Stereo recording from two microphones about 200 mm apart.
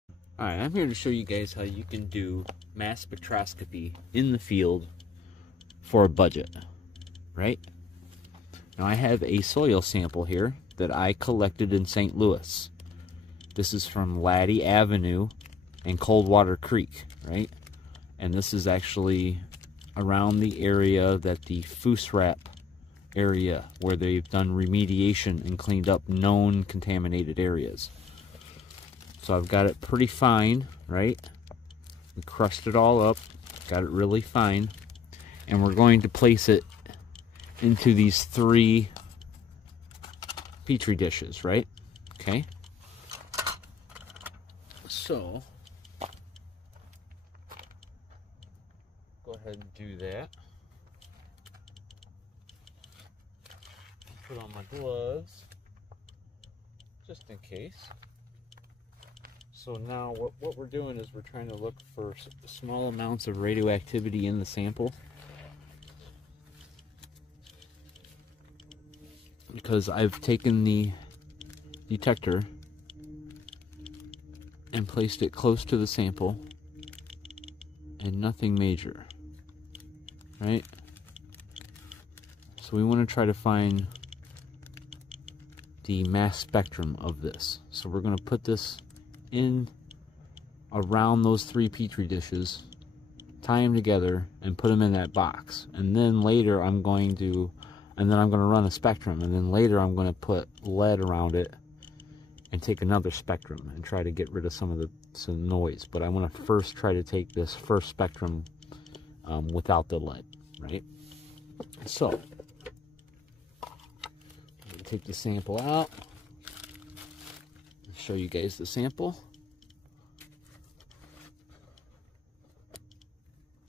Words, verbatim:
Alright, I'm here to show you guys how you can do mass spectroscopy in the field for a budget, right? Now I have a soil sample here that I collected in Saint Louis. This is from Laddie Avenue and Coldwater Creek, right? And this is actually around the area that the Foosrap area, where they've done remediation and cleaned up known contaminated areas. So I've got it pretty fine, right? We crushed it all up, got it really fine, and we're going to place it into these three petri dishes, right? Okay. So go ahead and do that. Put on my gloves just in case. So now what, what we're doing is we're trying to look for small amounts of radioactivity in the sample, because I've taken the detector and placed it close to the sample and nothing major, right? So we want to try to find the mass spectrum of this. So we're going to put this in around those three petri dishes, tie them together and put them in that box, and then later I'm going to and then I'm going to run a spectrum, and then later I'm going to put lead around it and take another spectrum and try to get rid of some of the some noise. But I want to first try to take this first spectrum um, without the lead, right? So I'm going to take the sample out, show you guys the sample.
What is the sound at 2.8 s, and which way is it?
Speech, 40° left (ahead or behind).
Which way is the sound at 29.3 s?
30° left (ahead or behind).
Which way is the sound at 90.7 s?
20° left (ahead or behind).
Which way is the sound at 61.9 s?
35° left (ahead or behind).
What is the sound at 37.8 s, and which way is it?
Speech, 35° left (ahead or behind).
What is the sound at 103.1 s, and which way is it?
Speech, 15° left (ahead or behind).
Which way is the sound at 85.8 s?
25° left (ahead or behind).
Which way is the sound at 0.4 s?
10° left (ahead or behind).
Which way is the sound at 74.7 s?
25° left (ahead or behind).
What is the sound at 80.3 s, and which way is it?
Speech, 25° left (ahead or behind).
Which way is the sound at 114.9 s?
25° left (ahead or behind).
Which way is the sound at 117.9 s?
25° left (ahead or behind).